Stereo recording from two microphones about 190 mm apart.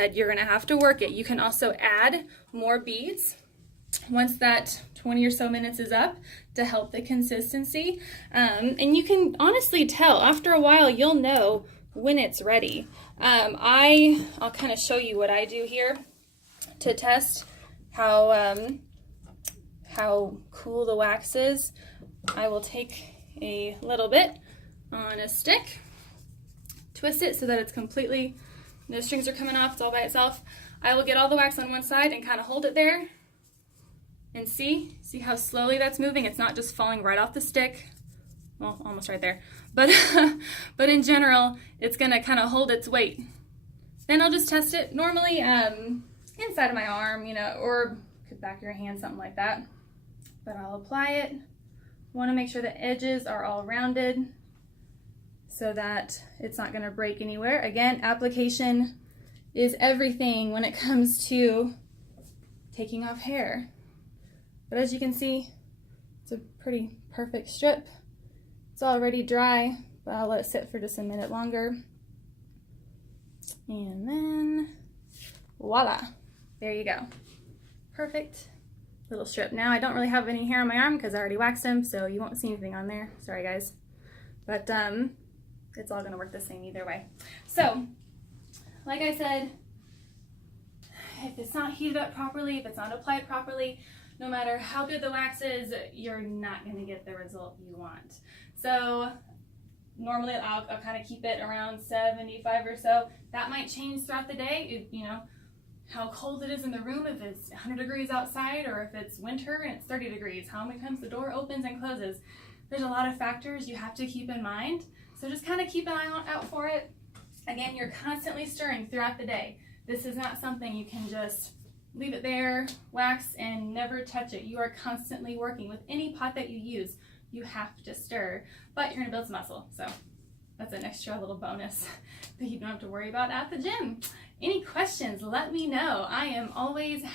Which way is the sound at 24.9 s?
50° right (ahead or behind).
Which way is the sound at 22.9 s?
35° right (ahead or behind).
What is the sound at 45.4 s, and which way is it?
A woman's voice, 35° right (ahead or behind).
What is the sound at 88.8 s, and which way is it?
A woman's voice, 5° right (ahead or behind).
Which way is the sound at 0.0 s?
55° right (ahead or behind).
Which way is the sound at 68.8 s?
20° left (ahead or behind).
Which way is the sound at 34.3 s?
55° right (ahead or behind).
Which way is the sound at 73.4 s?
15° left (ahead or behind).